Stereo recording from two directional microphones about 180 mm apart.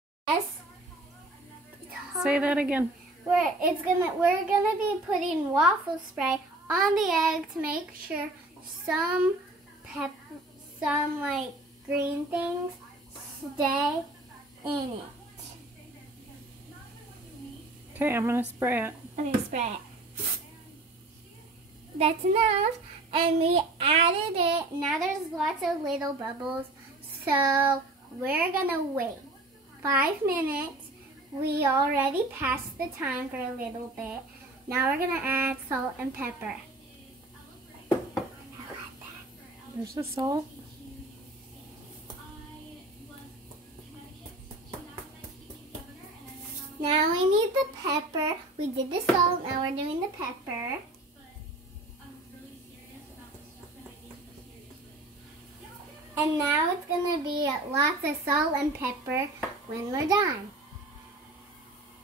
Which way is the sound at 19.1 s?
40° right (ahead or behind).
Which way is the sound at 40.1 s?
20° right (ahead or behind).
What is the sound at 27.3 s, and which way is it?
A woman's voice, 10° right (ahead or behind).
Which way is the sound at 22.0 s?
35° right (ahead or behind).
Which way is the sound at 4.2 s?
10° right (ahead or behind).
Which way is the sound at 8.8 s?
10° right (ahead or behind).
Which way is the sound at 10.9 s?
5° right (ahead or behind).